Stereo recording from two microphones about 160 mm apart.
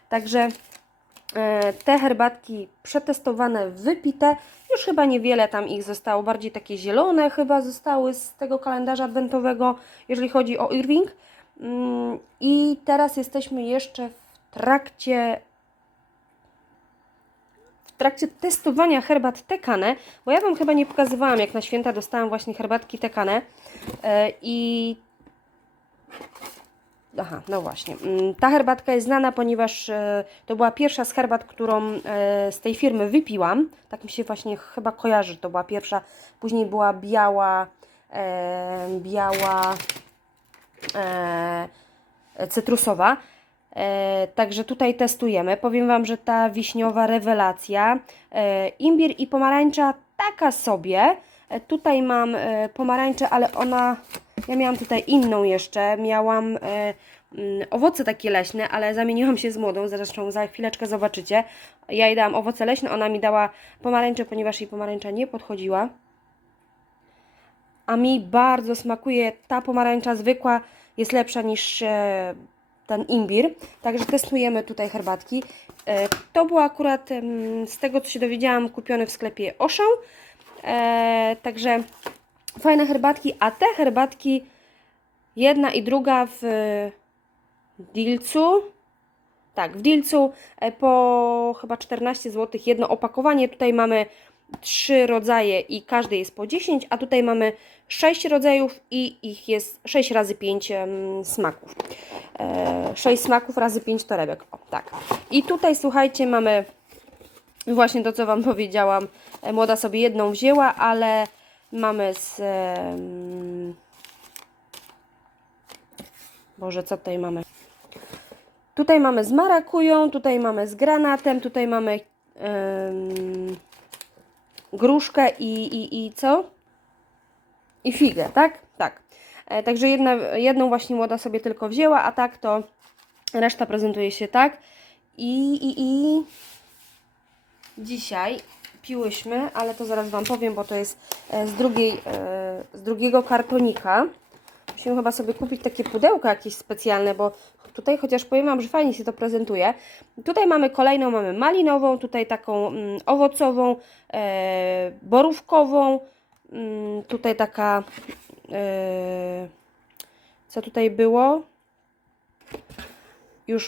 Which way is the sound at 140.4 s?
15° right (ahead or behind).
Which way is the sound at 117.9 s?
15° right (ahead or behind).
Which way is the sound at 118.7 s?
15° right (ahead or behind).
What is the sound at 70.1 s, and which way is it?
A woman's voice, 10° right (ahead or behind).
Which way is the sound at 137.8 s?
Centre (ahead or behind).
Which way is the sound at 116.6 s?
10° right (ahead or behind).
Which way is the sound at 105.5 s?
10° right (ahead or behind).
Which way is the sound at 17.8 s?
15° right (ahead or behind).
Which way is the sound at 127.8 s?
15° right (ahead or behind).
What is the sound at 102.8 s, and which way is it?
A woman's voice, 15° right (ahead or behind).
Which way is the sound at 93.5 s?
5° right (ahead or behind).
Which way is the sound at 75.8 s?
10° right (ahead or behind).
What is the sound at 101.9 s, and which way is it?
Dog, 10° right (ahead or behind).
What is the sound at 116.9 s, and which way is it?
A woman's voice, 10° right (ahead or behind).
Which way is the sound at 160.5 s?
10° right (ahead or behind).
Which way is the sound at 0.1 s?
10° right (ahead or behind).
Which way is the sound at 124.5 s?
10° right (ahead or behind).